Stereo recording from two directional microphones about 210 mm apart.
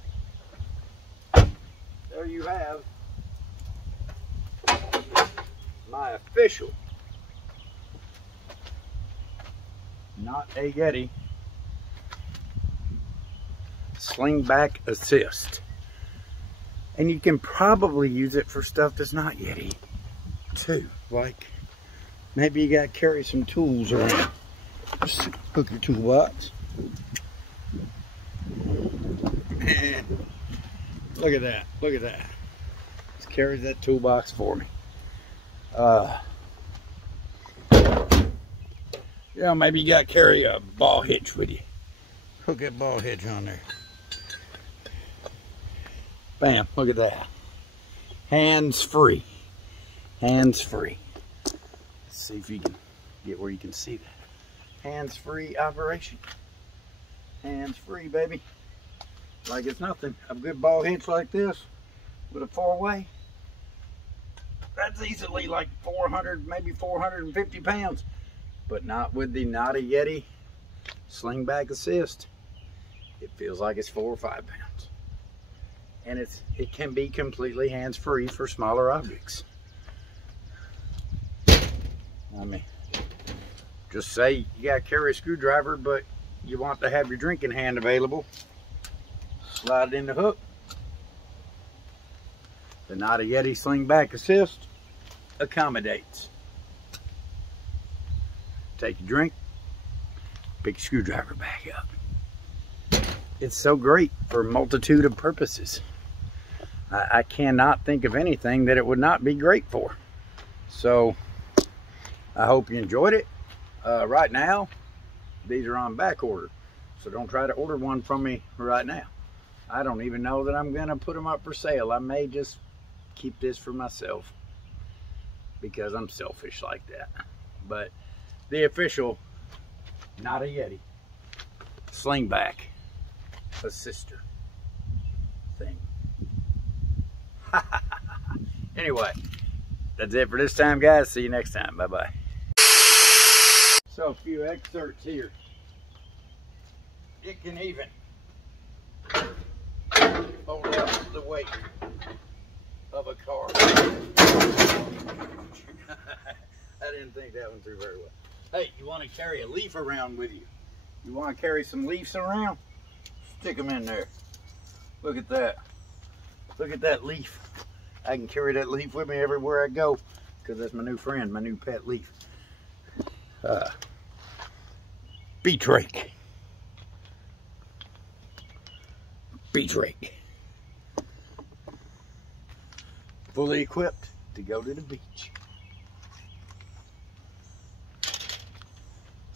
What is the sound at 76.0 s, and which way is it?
Speech, 10° right (ahead or behind).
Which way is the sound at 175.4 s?
10° left (ahead or behind).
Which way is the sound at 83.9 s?
Centre (ahead or behind).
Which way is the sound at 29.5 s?
45° left (ahead or behind).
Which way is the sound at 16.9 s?
10° right (ahead or behind).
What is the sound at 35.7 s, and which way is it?
Speech, 20° left (ahead or behind).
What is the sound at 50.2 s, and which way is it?
Speech, 25° left (ahead or behind).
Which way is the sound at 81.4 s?
40° right (ahead or behind).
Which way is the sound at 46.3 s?
25° left (ahead or behind).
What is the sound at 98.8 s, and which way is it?
Speech, 10° left (ahead or behind).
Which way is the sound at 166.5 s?
10° right (ahead or behind).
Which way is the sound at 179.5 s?
30° left (ahead or behind).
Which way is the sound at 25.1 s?
50° left (ahead or behind).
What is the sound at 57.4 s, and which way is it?
A man's voice, 5° right (ahead or behind).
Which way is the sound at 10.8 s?
5° left (ahead or behind).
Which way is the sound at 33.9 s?
25° left (ahead or behind).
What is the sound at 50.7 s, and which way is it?
Speech, 10° left (ahead or behind).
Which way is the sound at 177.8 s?
10° right (ahead or behind).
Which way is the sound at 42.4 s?
50° left (ahead or behind).